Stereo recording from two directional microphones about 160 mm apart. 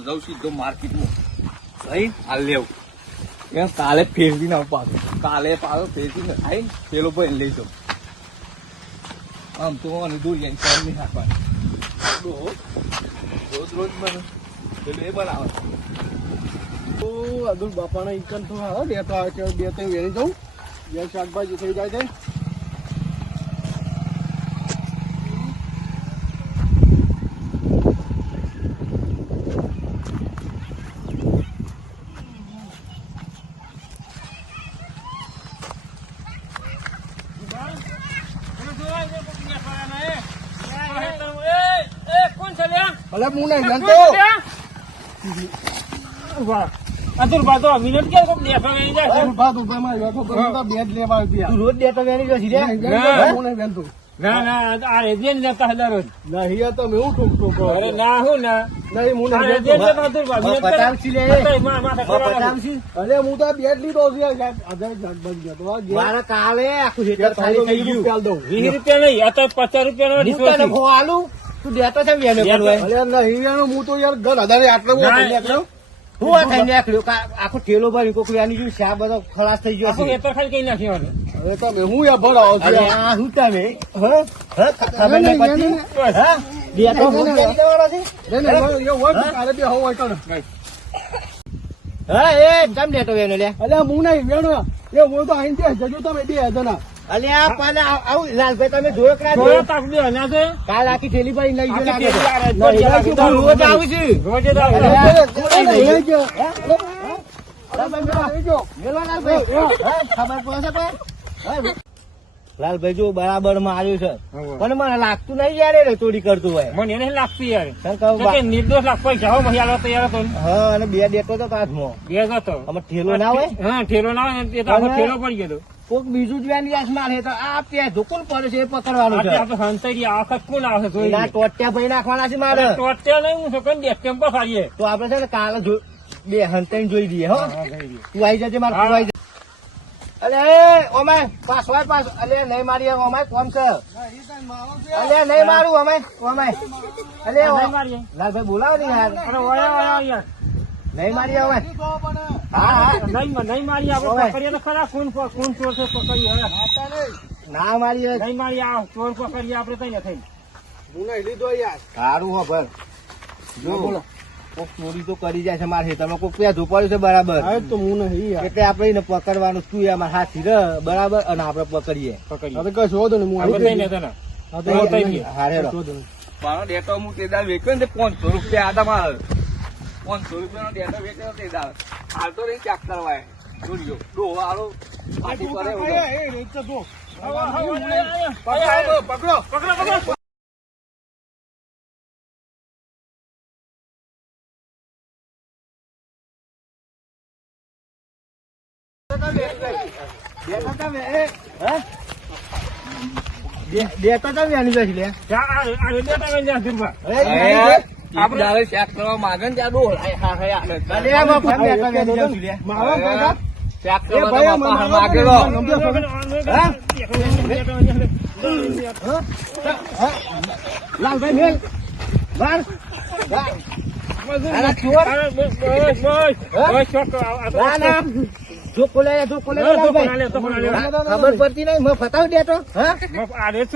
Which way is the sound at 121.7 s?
Centre (ahead or behind).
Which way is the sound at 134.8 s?
10° right (ahead or behind).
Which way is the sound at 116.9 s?
Centre (ahead or behind).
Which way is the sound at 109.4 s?
40° right (ahead or behind).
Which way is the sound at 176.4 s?
5° right (ahead or behind).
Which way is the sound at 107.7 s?
Centre (ahead or behind).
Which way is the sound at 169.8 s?
10° right (ahead or behind).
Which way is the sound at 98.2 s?
45° right (ahead or behind).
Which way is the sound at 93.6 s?
Centre (ahead or behind).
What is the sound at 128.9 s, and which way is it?
Speech, centre (ahead or behind).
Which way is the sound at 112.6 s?
5° right (ahead or behind).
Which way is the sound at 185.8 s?
55° left (ahead or behind).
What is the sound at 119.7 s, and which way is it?
Speech, 5° right (ahead or behind).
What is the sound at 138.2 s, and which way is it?
Speech, 5° right (ahead or behind).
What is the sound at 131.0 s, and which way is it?
Speech, 10° right (ahead or behind).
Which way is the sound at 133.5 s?
Centre (ahead or behind).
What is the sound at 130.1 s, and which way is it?
Speech, 20° left (ahead or behind).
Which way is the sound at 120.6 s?
20° right (ahead or behind).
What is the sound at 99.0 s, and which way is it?
A man's voice, centre (ahead or behind).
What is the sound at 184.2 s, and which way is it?
Speech, centre (ahead or behind).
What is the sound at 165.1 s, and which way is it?
Speech, 10° right (ahead or behind).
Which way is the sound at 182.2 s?
Centre (ahead or behind).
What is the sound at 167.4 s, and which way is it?
Speech, centre (ahead or behind).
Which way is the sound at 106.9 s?
Centre (ahead or behind).